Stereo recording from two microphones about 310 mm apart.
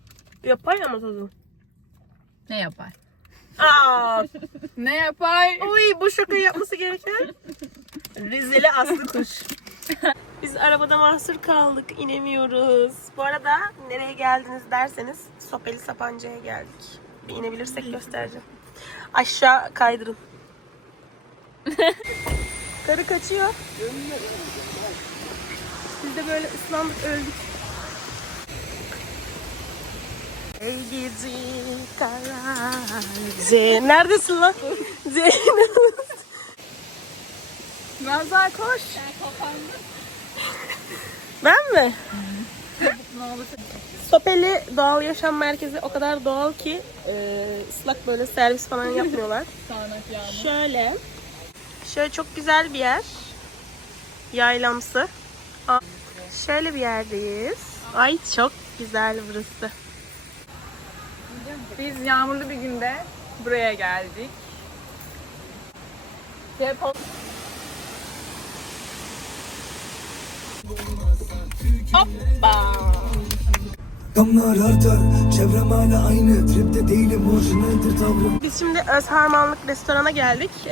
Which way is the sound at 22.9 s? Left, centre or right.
Centre.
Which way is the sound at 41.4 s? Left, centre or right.
Centre.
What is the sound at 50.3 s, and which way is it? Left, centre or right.
Speech, centre.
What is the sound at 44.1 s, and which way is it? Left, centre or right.
Speech, centre.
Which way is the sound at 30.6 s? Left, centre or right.
Centre.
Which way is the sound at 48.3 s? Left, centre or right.
Centre.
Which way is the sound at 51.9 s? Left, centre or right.
Centre.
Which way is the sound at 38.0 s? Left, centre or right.
Centre.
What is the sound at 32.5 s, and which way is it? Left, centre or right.
Speech, centre.